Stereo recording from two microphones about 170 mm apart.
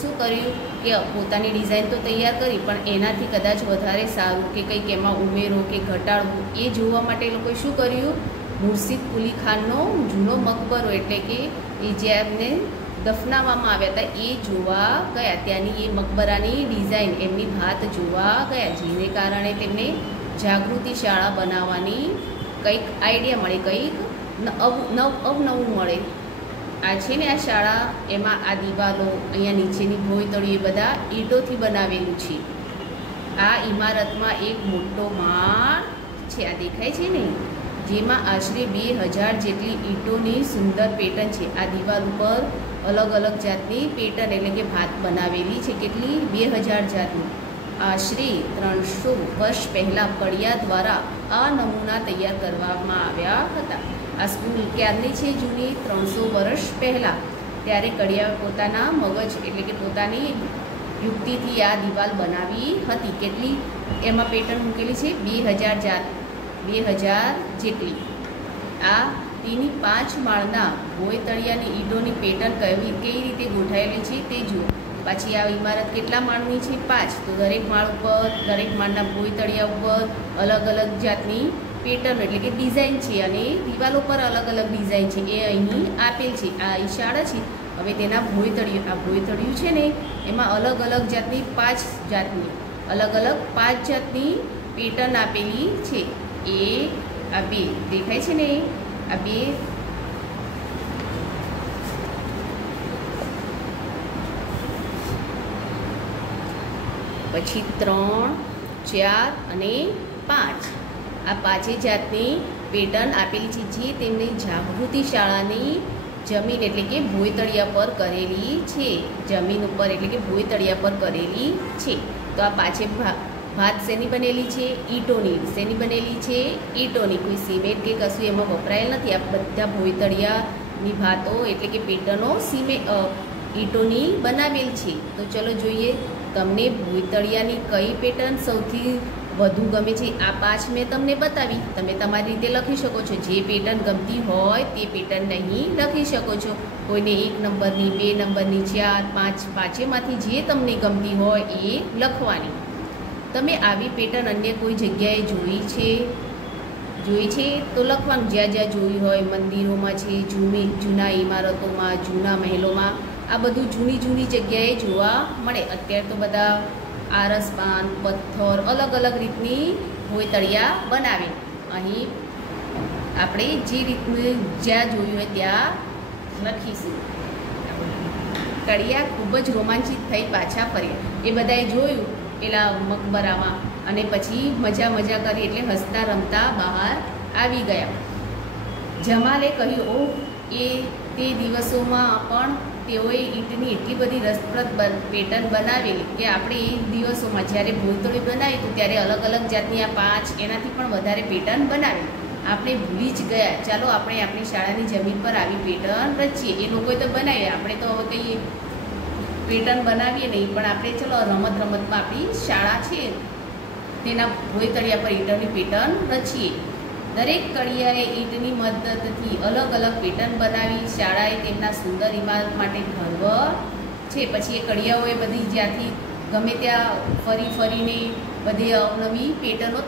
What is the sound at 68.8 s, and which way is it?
Speech, 65° right (ahead or behind).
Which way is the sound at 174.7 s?
65° right (ahead or behind).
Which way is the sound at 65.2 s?
65° right (ahead or behind).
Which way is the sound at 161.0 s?
60° right (ahead or behind).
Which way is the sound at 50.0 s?
65° right (ahead or behind).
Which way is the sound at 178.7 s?
65° right (ahead or behind).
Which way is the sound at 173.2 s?
65° right (ahead or behind).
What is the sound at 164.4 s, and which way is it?
A woman's voice, 60° right (ahead or behind).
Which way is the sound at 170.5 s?
65° right (ahead or behind).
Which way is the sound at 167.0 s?
60° right (ahead or behind).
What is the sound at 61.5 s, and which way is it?
A woman's voice, 60° right (ahead or behind).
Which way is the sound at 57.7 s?
65° right (ahead or behind).